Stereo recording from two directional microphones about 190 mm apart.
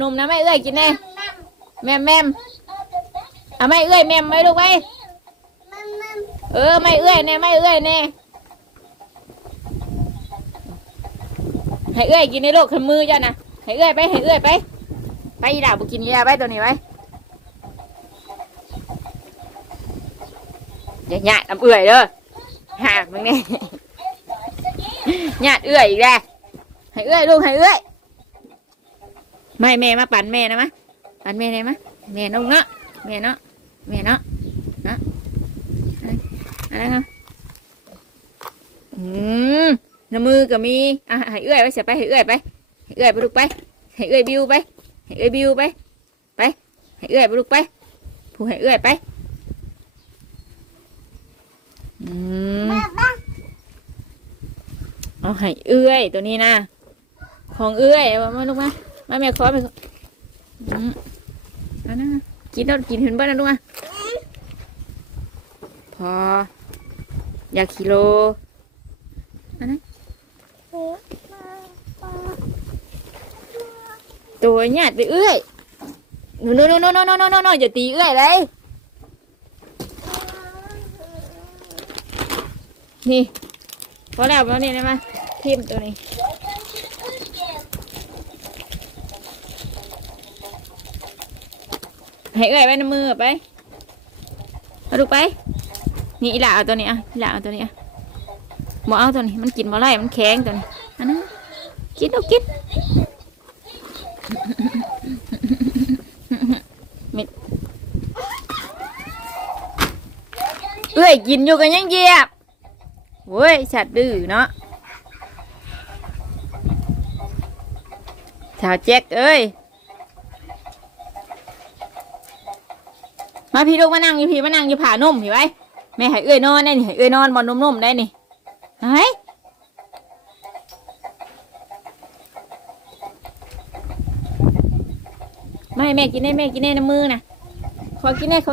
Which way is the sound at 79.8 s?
20° right (ahead or behind).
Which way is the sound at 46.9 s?
50° right (ahead or behind).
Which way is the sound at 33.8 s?
40° right (ahead or behind).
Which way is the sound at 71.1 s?
35° right (ahead or behind).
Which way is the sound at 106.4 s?
35° right (ahead or behind).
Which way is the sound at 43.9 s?
45° right (ahead or behind).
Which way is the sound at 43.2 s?
50° right (ahead or behind).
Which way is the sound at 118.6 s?
5° right (ahead or behind).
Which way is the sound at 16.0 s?
20° right (ahead or behind).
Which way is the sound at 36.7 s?
35° right (ahead or behind).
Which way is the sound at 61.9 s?
50° right (ahead or behind).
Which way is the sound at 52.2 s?
25° right (ahead or behind).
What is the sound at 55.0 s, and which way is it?
Speech, 30° right (ahead or behind).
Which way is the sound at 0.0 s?
25° right (ahead or behind).